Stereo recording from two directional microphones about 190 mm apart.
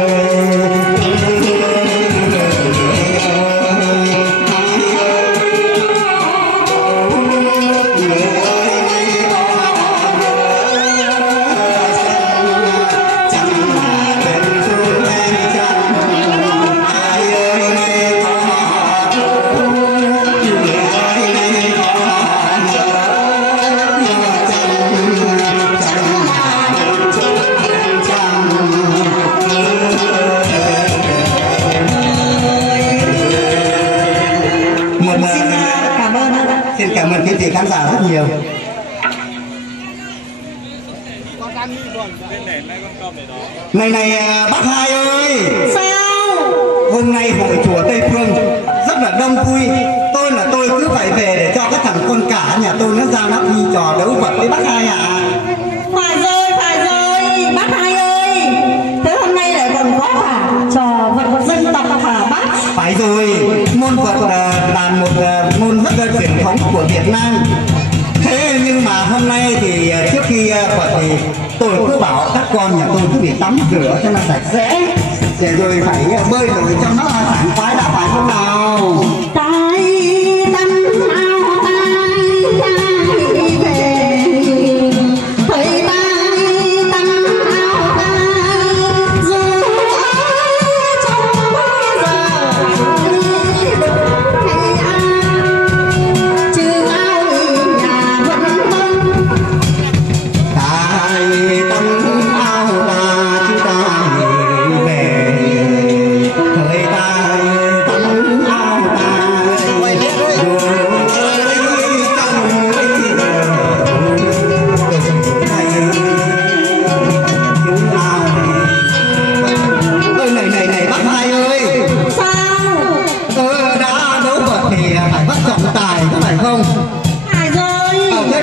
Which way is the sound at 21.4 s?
45° left (ahead or behind).